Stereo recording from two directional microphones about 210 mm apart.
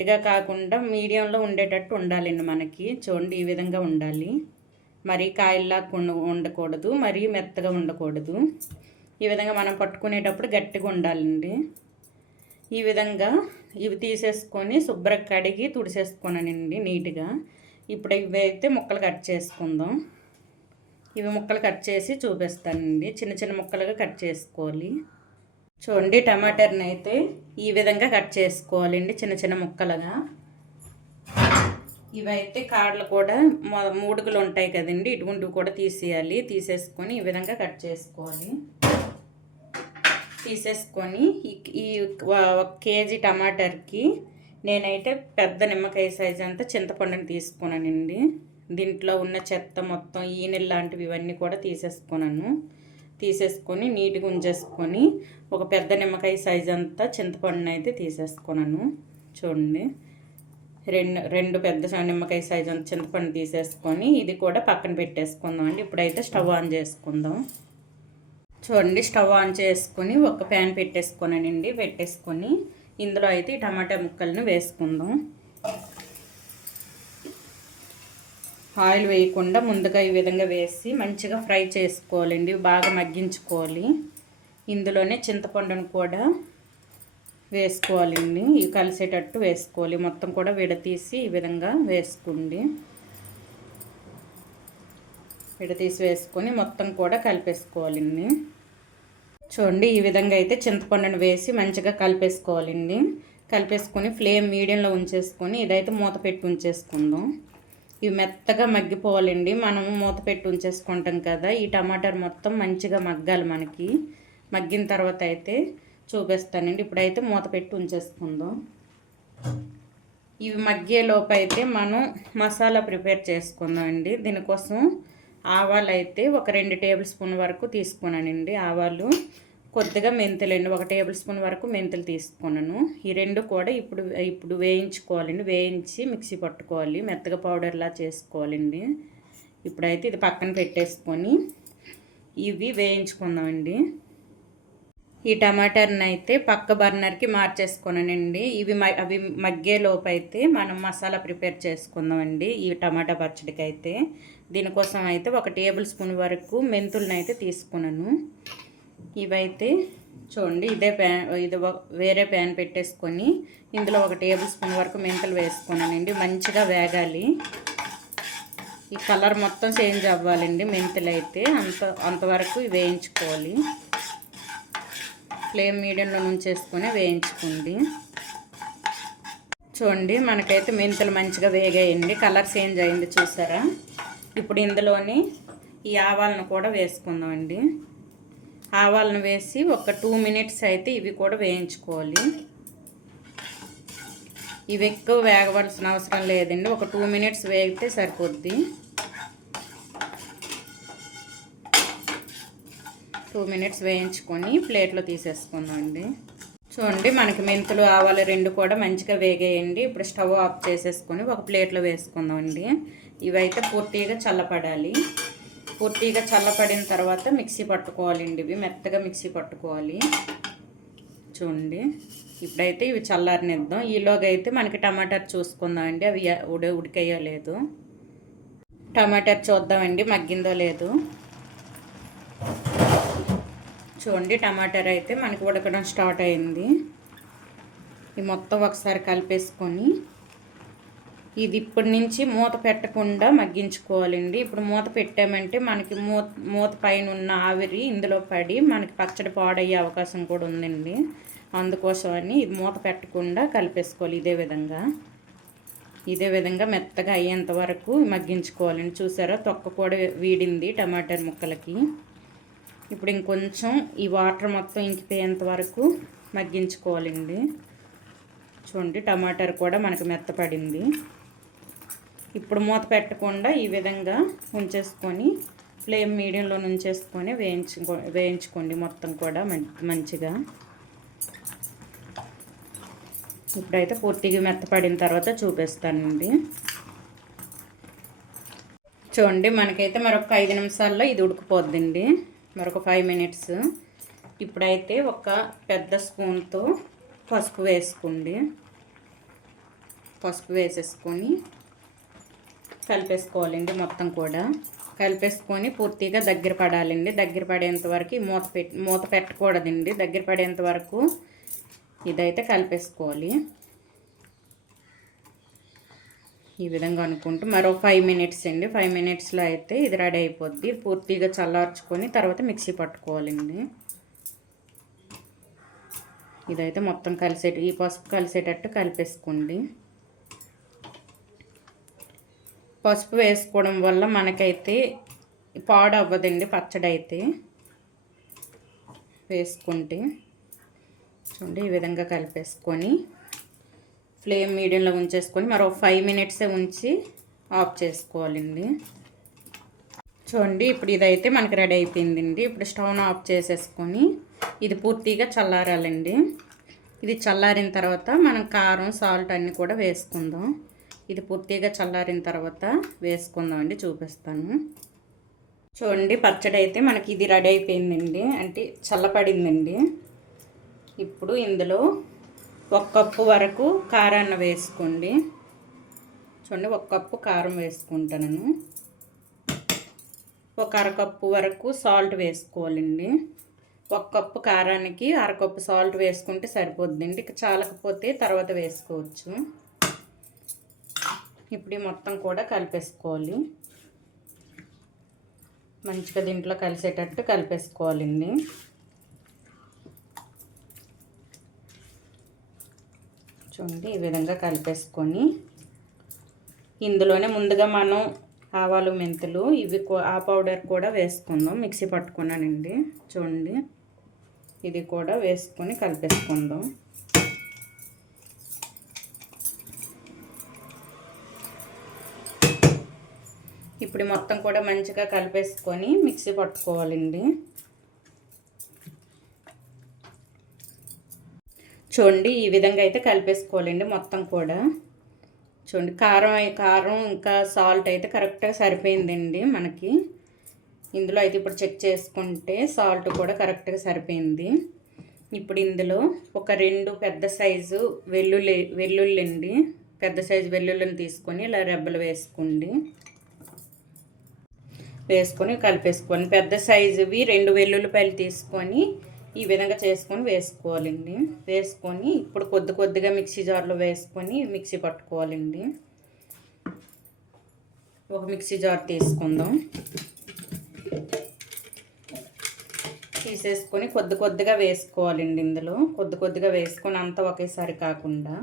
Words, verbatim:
ఇక కాకుండా మీడియంలో ఉండేటట్టు ఉండాలండి మనకి. చూడండి ఈ విధంగా ఉండాలి. మరీ కాయల్లా ఉండకూడదు, మరీ మెత్తగా ఉండకూడదు. ఈ విధంగా మనం పట్టుకునేటప్పుడు గట్టిగా ఉండాలండి. ఈ విధంగా ఇవి తీసేసుకొని శుభ్రంగా కడిగి తుడిసేసుకున్నానండి నీట్గా. ఇప్పుడు ఇవి అయితే ముక్కలు కట్ చేసుకుందాం. ఇవి ముక్కలు కట్ చేసి చూపిస్తానండి. చిన్న చిన్న ముక్కలుగా కట్ చేసుకోవాలి. చూడండి టమాటాని అయితే ఈ విధంగా కట్ చేసుకోవాలండి చిన్న చిన్న ముక్కలుగా. ఇవైతే కాడలు కూడా మూడుగులు ఉంటాయి కదండి, ఇటువంటివి కూడా తీసేయాలి. తీసేసుకొని ఈ విధంగా కట్ చేసుకోవాలి. తీసేసుకొని ఈ ఒక కేజీ టమాటాకి నేనైతే పెద్ద నిమ్మకాయ సైజు అంతా చింతపండుని తీసుకున్నానండి. దీంట్లో ఉన్న చెత్త మొత్తం ఈనెలు లాంటివి ఇవన్నీ కూడా తీసేసుకున్నాను. తీసేసుకొని నీట్గా ఉంచేసుకొని ఒక పెద్ద నిమ్మకాయ సైజు అంతా చింతపండుని అయితే తీసేసుకున్నాను. చూడండి రెండు రెండు పెద్ద నిమ్మకాయ సైజు అంత చింతపండు తీసేసుకొని ఇది కూడా పక్కన పెట్టేసుకుందాం అండి. ఇప్పుడైతే స్టవ్ ఆన్ చేసుకుందాం. చూడండి స్టవ్ ఆన్ చేసుకొని ఒక ప్యాన్ పెట్టేసుకున్నానండి. పెట్టేసుకొని ఇందులో అయితే టమాటా ముక్కలను వేసుకుందాం. ఆయిల్ వేయకుండా ముందుగా ఈ విధంగా వేసి మంచిగా ఫ్రై చేసుకోవాలండి, బాగా మగ్గించుకోవాలి. ఇందులోనే చింతపండును కూడా వేసుకోవాలండి. ఇవి కలిసేటట్టు వేసుకోవాలి. మొత్తం కూడా విడతీసి ఈ విధంగా వేసుకోండి. విడతీసి వేసుకొని మొత్తం కూడా కలిపేసుకోవాలండి. చూడండి ఈ విధంగా అయితే చింతపండును వేసి మంచిగా కలిపేసుకోవాలండి. కలిపేసుకొని ఫ్లేమ్ మీడియంలో ఉంచేసుకొని ఇదైతే మూత పెట్టి ఉంచేసుకుందాం. ఇవి మెత్తగా మగ్గిపోవాలండి. మనం మూత పెట్టి ఉంచేసుకుంటాం కదా, ఈ టమాటాలు మొత్తం మంచిగా మగ్గాలి మనకి. మగ్గిన తర్వాత అయితే చూపిస్తానండి. ఇప్పుడైతే మూత పెట్టి ఉంచేసుకుందాం. ఇవి మగ్గేలోపు అయితే మనం మసాలా ప్రిపేర్ చేసుకుందాం అండి. దీనికోసం ఆవాలు అయితే ఒక రెండు టేబుల్ స్పూన్ వరకు తీసుకున్నానండి. ఆవాలు, కొద్దిగా మెంతులు అండి, ఒక టేబుల్ స్పూన్ వరకు మెంతులు తీసుకున్నాను. ఈ రెండు కూడా ఇప్పుడు ఇప్పుడు వేయించుకోవాలండి. వేయించి మిక్సీ పట్టుకోవాలి, మెత్తగా పౌడర్లా చేసుకోవాలండి. ఇప్పుడైతే ఇది పక్కన పెట్టేసుకొని ఇవి వేయించుకుందామండి. ఈ టమాటాని అయితే పక్క బర్నర్కి మార్చేసుకున్నానండి. ఇవి అవి మగ్గేలోపు అయితే మనం మసాలా ప్రిపేర్ చేసుకుందామండి. ఈ టమాటా పచ్చడికి అయితే దీనికోసం అయితే ఒక టేబుల్ స్పూన్ వరకు మెంతులను అయితే తీసుకున్నాను. ఇవైతే చూడండి ఇదే ప్యాన్, ఇది వేరే ప్యాన్ పెట్టేసుకొని ఇందులో ఒక టేబుల్ స్పూన్ వరకు మెంతులు వేసుకున్నానండి. మంచిగా వేగాలి. ఈ కలర్ మొత్తం చేంజ్ అవ్వాలండి. మెంతులు అయితే అంత అంతవరకు వేయించుకోవాలి. ఫ్లేమ్ మీడియంలో ఉంచేసుకొని వేయించుకోండి. చూడండి మనకైతే మెంతులు మంచిగా వేగాయండి. కలర్ చేంజ్ అయింది చూసారా. ఇప్పుడు ఇందులోని ఈ ఆవాలను కూడా వేసుకుందామండి. ఆవాలను వేసి ఒక టూ మినిట్స్ అయితే ఇవి కూడా వేయించుకోవాలి. ఇవి ఎక్కువ వేగవలసిన అవసరం లేదండి, ఒక టూ మినిట్స్ వేగితే సరిపోద్ది. టూ మినిట్స్ వేయించుకొని ప్లేట్లో తీసేసుకుందామండి. చూడండి మనకి మెంతులు ఆవాలు రెండు కూడా మంచిగా వేగేయండి. ఇప్పుడు స్టవ్ ఆఫ్ చేసేసుకొని ఒక ప్లేట్లో వేసుకుందామండి. ఇవైతే పూర్తిగా చల్లపడాలి. పూర్తిగా చల్లపడిన తర్వాత మిక్సీ పట్టుకోవాలండి. ఇవి మెత్తగా మిక్సీ పట్టుకోవాలి. చూడండి ఇప్పుడైతే ఇవి చల్లారనిద్దాం. ఈలోగా అయితే మనకి టమాటాలు చూసుకుందామండి, అవి ఉడి ఉడికయ్యో లేదు. టమాటాలు చూద్దామండి మగ్గిందో లేదు. చూడండి టమాటాలు అయితే మనకి ఉడకడం స్టార్ట్ అయింది. ఇది మొత్తం ఒకసారి కలిపేసుకొని ఇది ఇప్పటి నుంచి మూత పెట్టకుండా మగ్గించుకోవాలండి. ఇప్పుడు మూత పెట్టామంటే మనకి మూత మూత పైన ఉన్న ఆవిరి ఇందులో పడి మనకి పచ్చడి పాడయ్యే అవకాశం కూడా ఉందండి. అందుకోసమని ఇది మూత పెట్టకుండా కలిపేసుకోవాలి ఇదే విధంగా. ఇదే విధంగా మెత్తగా అయ్యేంత వరకు మగ్గించుకోవాలండి. చూసారా తొక్క కూడా వీడింది టమాటా ముక్కలకి. ఇప్పుడు ఇంకొంచెం ఈ వాటర్ మొత్తం ఇంకిపోయేంత వరకు మగ్గించుకోవాలండి. చూడండి టమాటా కూడా మనకు మెత్తపడింది. ఇప్పుడు మూత పెట్టకుండా ఈ విధంగా ఉంచేసుకొని ఫ్లేమ్ మీడియంలో ఉంచేసుకొని వేయించుకో వేయించుకోండి మొత్తం కూడా మంచిగా. ఇప్పుడైతే పూర్తిగా మెత్తపడిన తర్వాత చూపిస్తానండి. చూడండి మనకైతే మరొక ఐదు నిమిషాల్లో ఇది ఉడికిపోద్దండి, మరొక ఫైవ్ మినిట్స్. ఇప్పుడైతే ఒక పెద్ద స్పూన్తో పసుపు వేసుకోండి. పసుపు వేసేసుకొని కలిపేసుకోవాలండి మొత్తం కూడా. కలిపేసుకొని పూర్తిగా దగ్గర పడాలండి. దగ్గర పడేంత వరకు మూత పెట్టి మూత పెట్టకూడదండి. దగ్గర పడేంత వరకు ఇదైతే కలిపేసుకోవాలి. ఈ విధంగా అనుకుంటూ మరో ఫైవ్ మినిట్స్ అండి. ఫైవ్ మినిట్స్లో అయితే ఇది రెడీ అయిపోద్ది. పూర్తిగా చల్లార్చుకొని తర్వాత మిక్సీ పట్టుకోవాలండి. ఇదైతే మొత్తం కలిసే ఈ పసుపు కలిసేటట్టు కలిపేసుకోండి. పసుపు వేసుకోవడం వల్ల మనకైతే పాడు అవ్వదండి పచ్చడి అయితే వేసుకుంటే. చూడండి ఈ విధంగా కలిపేసుకొని ఫ్లేమ్ మీడియంలో ఉంచేసుకొని మరో ఫైవ్ మినిట్సే ఉంచి ఆఫ్ చేసుకోవాలండి. చూడండి ఇప్పుడు ఇదైతే మనకి రెడీ అయిపోయిందండి. ఇప్పుడు స్టవ్ను ఆఫ్ చేసేసుకొని ఇది పూర్తిగా చల్లారాలండి. ఇది చల్లారిన తర్వాత మనం కారం సాల్ట్ అన్నీ కూడా వేసుకుందాం. ఇది పూర్తిగా చల్లారిన తర్వాత వేసుకుందాం అండి, చూపిస్తాను. చూడండి పచ్చడి అయితే మనకి ఇది రెడీ అయిపోయిందండి, అంటే చల్లపడిందండి. ఇప్పుడు ఇందులో ఒక కప్పు వరకు కారాన్ని వేసుకోండి. చూడండి ఒక కప్పు కారం వేసుకుంటాను. ఒక అరకప్పు వరకు సాల్ట్ వేసుకోవాలండి. ఒక కప్పు కారానికి అరకప్పు సాల్ట్ వేసుకుంటే సరిపోద్దండి. ఇక చాలకపోతే తర్వాత వేసుకోవచ్చు. ఇప్పుడు మొత్తం కూడా కలిపేసుకోవాలి. మంచిగా దీంట్లో కలిసేటట్టు కలిపేసుకోవాలండి. చూడండి ఈ విధంగా కలిపేసుకొని ఇందులోనే ముందుగా మనం ఆవాలు మెంతులు ఇవి ఆ పౌడర్ కూడా వేసుకుందాం. మిక్సీ పట్టుకున్నానండి. చూడండి ఇది కూడా వేసుకొని కలిపేసుకుందాం. ఇప్పుడు మొత్తం కూడా మంచిగా కలిపేసుకొని మిక్సీ పట్టుకోవాలండి. చూడండి ఈ విధంగా అయితే కలిపేసుకోవాలండి మొత్తం కూడా. చూడండి కారం కారం ఇంకా సాల్ట్ అయితే కరెక్ట్గా సరిపోయిందండి మనకి. ఇందులో అయితే ఇప్పుడు చెక్ చేసుకుంటే సాల్ట్ కూడా కరెక్ట్గా సరిపోయింది. ఇప్పుడు ఇందులో ఒక రెండు పెద్ద సైజు వెల్లుల్లి వెల్లుల్లి అండి పెద్ద సైజు వెల్లుల్లిని తీసుకొని ఇలా రెబ్బలు వేసుకోండి. వేసుకొని కలిపేసుకొని పెద్ద సైజువి రెండు వెల్లుల్లిపాయలు తీసుకొని ఈ విధంగా చేసుకొని వేసుకోవాలండి. వేసుకొని ఇప్పుడు కొద్ది కొద్దిగా మిక్సీ జార్లో వేసుకొని మిక్సీ పట్టుకోవాలండి. ఒక మిక్సీ జార్ తీసుకుందాం. తీసేసుకొని కొద్ది కొద్దిగా వేసుకోవాలండి. ఇందులో కొద్ది కొద్దిగా వేసుకొని అంతా ఒకేసారి కాకుండా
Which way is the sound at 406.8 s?
25° right (ahead or behind).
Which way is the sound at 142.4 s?
55° right (ahead or behind).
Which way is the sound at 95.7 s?
45° right (ahead or behind).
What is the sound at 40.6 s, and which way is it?
A woman's voice, 50° right (ahead or behind).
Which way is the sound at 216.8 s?
50° right (ahead or behind).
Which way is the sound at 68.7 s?
50° right (ahead or behind).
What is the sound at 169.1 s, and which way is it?
Speech, 50° right (ahead or behind).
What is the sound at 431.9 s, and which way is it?
Speech, 50° right (ahead or behind).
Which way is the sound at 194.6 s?
50° right (ahead or behind).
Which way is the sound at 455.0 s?
45° right (ahead or behind).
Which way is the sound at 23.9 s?
45° right (ahead or behind).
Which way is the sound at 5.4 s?
45° right (ahead or behind).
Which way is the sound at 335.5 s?
50° right (ahead or behind).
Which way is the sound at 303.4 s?
50° right (ahead or behind).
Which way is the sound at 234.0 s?
55° right (ahead or behind).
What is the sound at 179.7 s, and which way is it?
Speech, 50° right (ahead or behind).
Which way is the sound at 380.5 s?
50° right (ahead or behind).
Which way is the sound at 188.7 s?
55° right (ahead or behind).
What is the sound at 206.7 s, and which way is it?
A woman's voice, 50° right (ahead or behind).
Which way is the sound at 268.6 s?
45° right (ahead or behind).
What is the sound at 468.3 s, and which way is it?
A woman's voice, 50° right (ahead or behind).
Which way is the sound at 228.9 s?
45° right (ahead or behind).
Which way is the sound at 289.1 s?
50° right (ahead or behind).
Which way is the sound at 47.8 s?
50° right (ahead or behind).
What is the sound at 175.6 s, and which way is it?
Speech, 50° right (ahead or behind).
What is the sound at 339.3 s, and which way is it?
A woman's voice, 50° right (ahead or behind).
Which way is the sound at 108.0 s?
45° right (ahead or behind).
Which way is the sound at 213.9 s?
45° right (ahead or behind).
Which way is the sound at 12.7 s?
50° right (ahead or behind).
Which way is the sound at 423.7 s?
50° right (ahead or behind).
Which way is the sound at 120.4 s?
50° right (ahead or behind).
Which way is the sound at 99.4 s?
50° right (ahead or behind).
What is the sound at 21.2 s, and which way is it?
Speech, 50° right (ahead or behind).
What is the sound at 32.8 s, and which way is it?
A woman's voice, 50° right (ahead or behind).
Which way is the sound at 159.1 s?
50° right (ahead or behind).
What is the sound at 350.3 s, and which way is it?
A woman's voice, 50° right (ahead or behind).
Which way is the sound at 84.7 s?
45° right (ahead or behind).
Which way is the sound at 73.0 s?
55° right (ahead or behind).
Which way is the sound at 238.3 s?
40° right (ahead or behind).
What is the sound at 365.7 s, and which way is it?
A woman's voice, 40° right (ahead or behind).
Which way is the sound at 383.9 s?
40° right (ahead or behind).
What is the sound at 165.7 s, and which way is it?
A woman's voice, 50° right (ahead or behind).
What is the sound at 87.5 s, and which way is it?
Speech, 45° right (ahead or behind).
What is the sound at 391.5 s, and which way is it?
A woman's voice, 45° right (ahead or behind).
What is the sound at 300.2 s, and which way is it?
Speech, 50° right (ahead or behind).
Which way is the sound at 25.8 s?
50° right (ahead or behind).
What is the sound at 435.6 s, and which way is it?
Speech, 50° right (ahead or behind).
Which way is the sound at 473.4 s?
40° right (ahead or behind).